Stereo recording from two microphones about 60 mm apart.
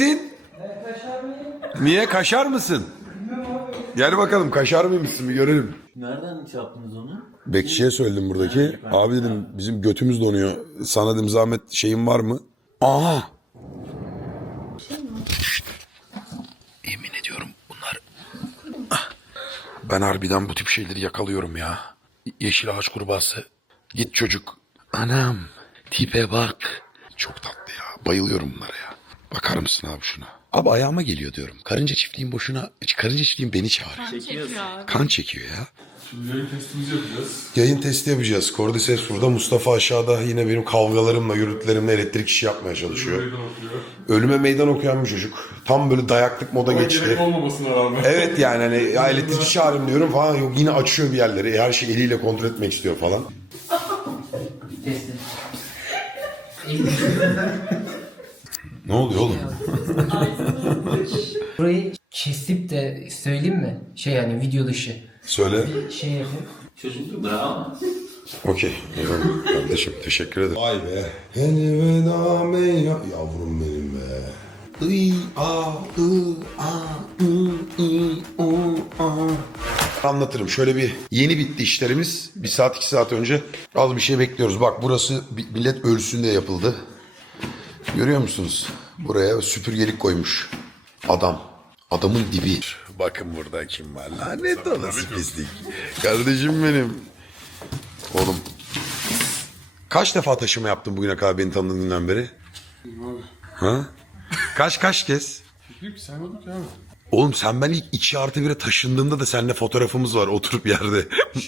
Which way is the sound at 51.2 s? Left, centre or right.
Right.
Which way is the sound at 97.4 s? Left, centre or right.
Centre.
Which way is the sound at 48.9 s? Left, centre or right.
Right.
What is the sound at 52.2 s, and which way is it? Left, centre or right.
Speech, right.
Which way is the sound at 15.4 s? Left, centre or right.
Centre.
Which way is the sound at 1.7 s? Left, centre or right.
Centre.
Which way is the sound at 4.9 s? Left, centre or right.
Right.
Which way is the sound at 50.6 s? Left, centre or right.
Right.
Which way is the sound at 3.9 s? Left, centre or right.
Centre.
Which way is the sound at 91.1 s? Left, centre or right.
Centre.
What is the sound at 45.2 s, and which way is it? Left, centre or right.
A man's voice, right.